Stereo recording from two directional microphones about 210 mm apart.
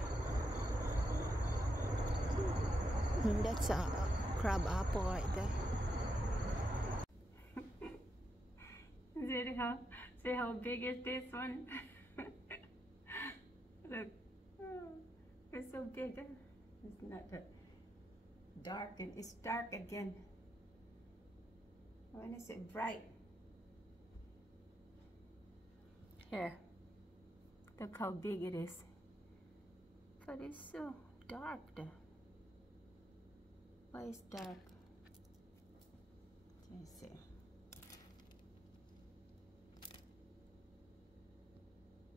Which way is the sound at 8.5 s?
15° left (ahead or behind).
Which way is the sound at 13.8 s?
10° left (ahead or behind).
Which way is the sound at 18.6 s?
20° left (ahead or behind).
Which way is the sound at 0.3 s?
15° right (ahead or behind).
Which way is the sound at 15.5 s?
10° left (ahead or behind).